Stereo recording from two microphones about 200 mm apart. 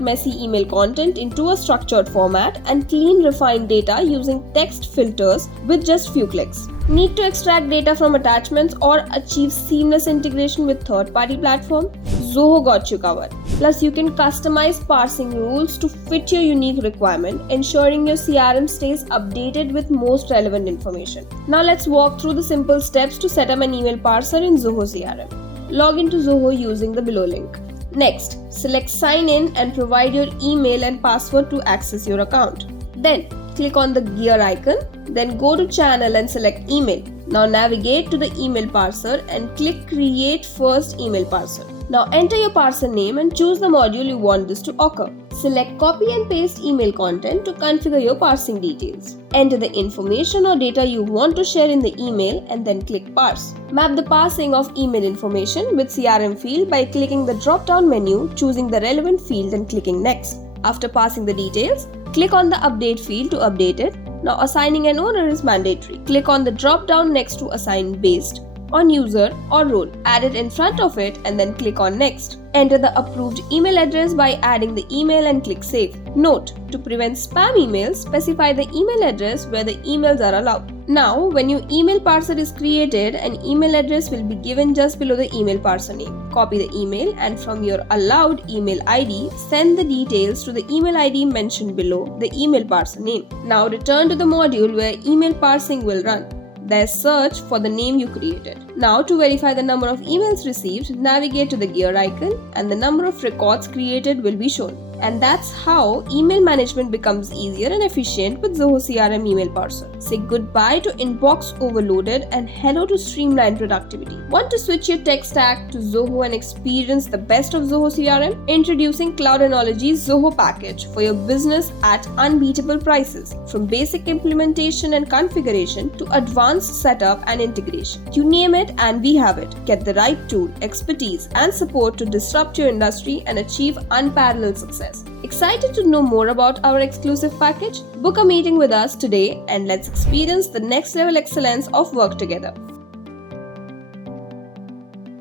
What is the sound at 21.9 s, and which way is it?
Speech, 30° left (ahead or behind).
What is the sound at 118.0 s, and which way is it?
A woman's voice, 60° left (ahead or behind).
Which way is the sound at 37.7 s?
65° left (ahead or behind).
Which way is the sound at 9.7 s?
65° left (ahead or behind).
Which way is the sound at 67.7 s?
65° left (ahead or behind).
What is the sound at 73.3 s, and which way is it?
Speech, 50° left (ahead or behind).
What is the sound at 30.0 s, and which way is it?
Speech, 70° left (ahead or behind).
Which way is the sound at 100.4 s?
60° left (ahead or behind).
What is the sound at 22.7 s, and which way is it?
Speech, 65° left (ahead or behind).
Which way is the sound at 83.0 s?
55° left (ahead or behind).